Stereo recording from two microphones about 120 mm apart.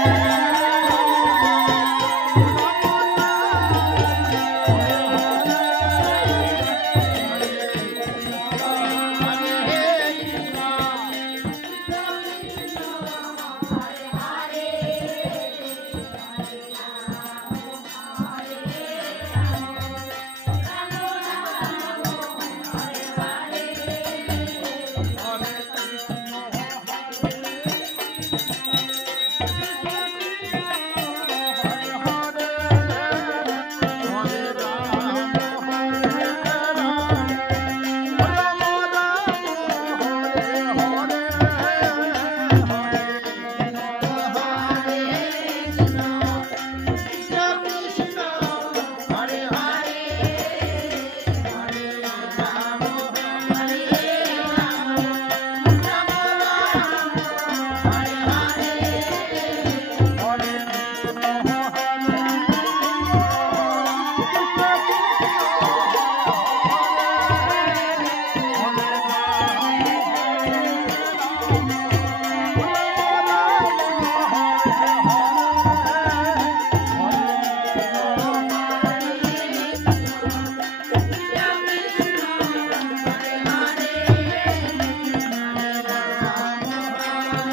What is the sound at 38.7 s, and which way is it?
Music, centre (ahead or behind).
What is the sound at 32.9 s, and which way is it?
Music, 10° right (ahead or behind).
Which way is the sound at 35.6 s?
20° right (ahead or behind).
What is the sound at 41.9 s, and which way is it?
Music, 40° right (ahead or behind).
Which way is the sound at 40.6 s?
35° right (ahead or behind).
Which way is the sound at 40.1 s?
20° right (ahead or behind).